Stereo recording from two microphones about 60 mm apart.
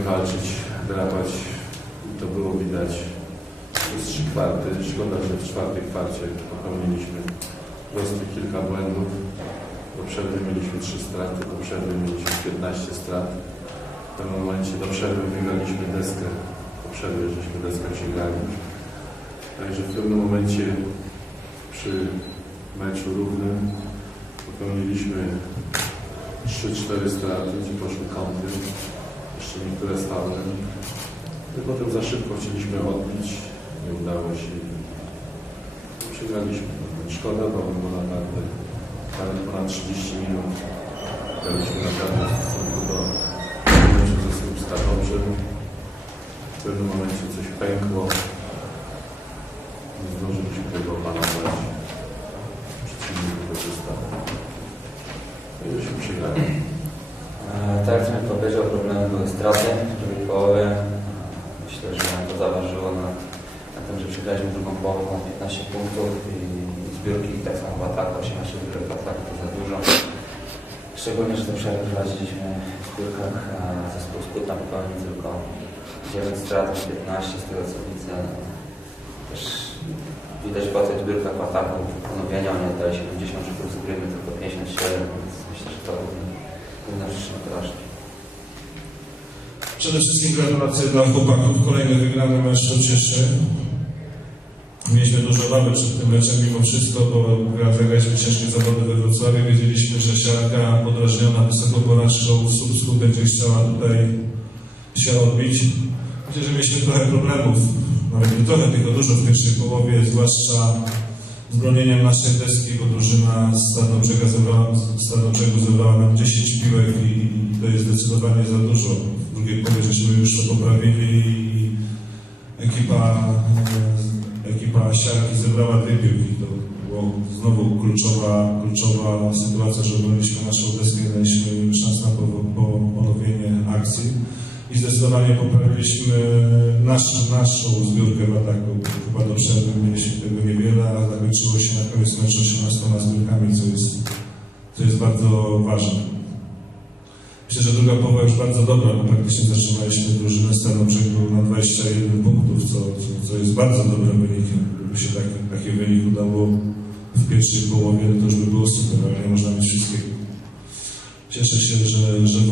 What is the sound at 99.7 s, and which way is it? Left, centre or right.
A man's voice, right.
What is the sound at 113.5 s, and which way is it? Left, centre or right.
A man's voice, right.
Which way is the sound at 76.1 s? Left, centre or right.
Centre.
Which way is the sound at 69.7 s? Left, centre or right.
Centre.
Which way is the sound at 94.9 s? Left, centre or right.
Right.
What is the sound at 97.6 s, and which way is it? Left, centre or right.
A man's voice, right.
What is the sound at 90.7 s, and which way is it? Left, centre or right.
A man's voice, right.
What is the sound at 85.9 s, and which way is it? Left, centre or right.
Speech, centre.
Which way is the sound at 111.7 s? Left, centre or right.
Right.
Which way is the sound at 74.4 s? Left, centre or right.
Centre.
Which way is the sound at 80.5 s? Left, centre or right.
Centre.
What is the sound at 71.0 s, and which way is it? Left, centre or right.
A man's voice, centre.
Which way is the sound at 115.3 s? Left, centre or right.
Right.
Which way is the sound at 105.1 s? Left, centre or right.
Right.